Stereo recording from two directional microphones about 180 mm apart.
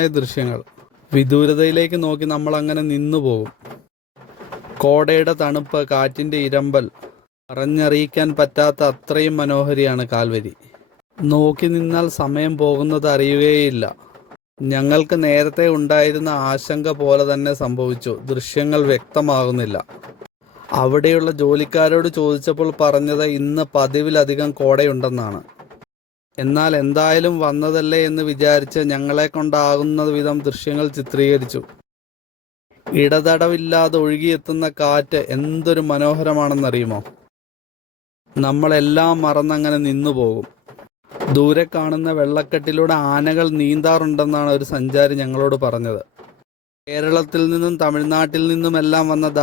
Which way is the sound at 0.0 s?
45° left (ahead or behind).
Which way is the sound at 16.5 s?
35° left (ahead or behind).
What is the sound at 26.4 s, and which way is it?
Speech, 45° left (ahead or behind).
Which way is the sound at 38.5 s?
40° left (ahead or behind).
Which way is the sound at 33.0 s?
45° left (ahead or behind).